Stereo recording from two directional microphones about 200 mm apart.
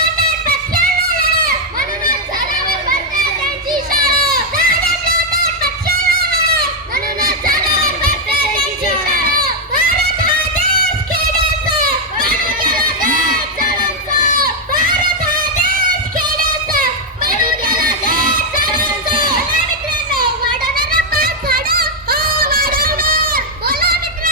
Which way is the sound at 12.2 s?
45° right (ahead or behind).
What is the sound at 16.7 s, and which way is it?
Children playing, 45° right (ahead or behind).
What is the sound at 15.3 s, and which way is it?
Music, 45° right (ahead or behind).